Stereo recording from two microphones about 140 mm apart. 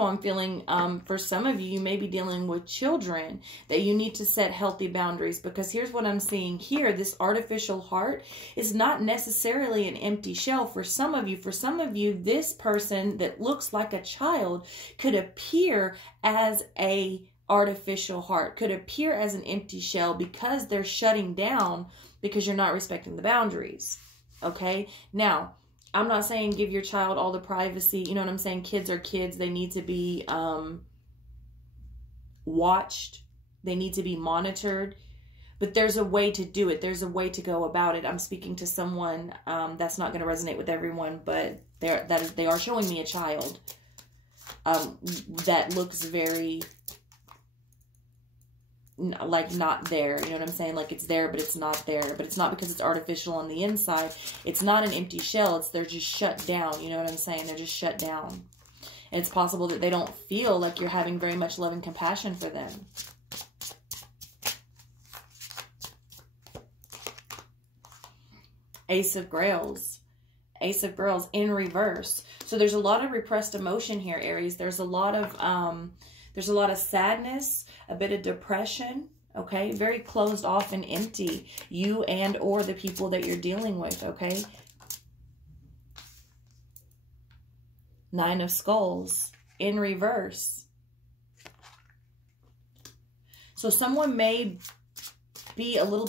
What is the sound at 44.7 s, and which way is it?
Speech, 25° right (ahead or behind).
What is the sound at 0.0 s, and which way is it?
Speech, 40° right (ahead or behind).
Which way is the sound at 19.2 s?
40° right (ahead or behind).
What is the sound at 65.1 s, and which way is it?
Shuffling cards, 20° right (ahead or behind).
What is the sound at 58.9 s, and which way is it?
Speech, 40° right (ahead or behind).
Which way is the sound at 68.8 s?
45° right (ahead or behind).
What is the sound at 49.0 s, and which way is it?
Speech, 40° right (ahead or behind).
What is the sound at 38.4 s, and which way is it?
A woman's voice, 45° right (ahead or behind).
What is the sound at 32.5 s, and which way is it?
A woman's voice, 40° right (ahead or behind).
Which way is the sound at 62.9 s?
20° right (ahead or behind).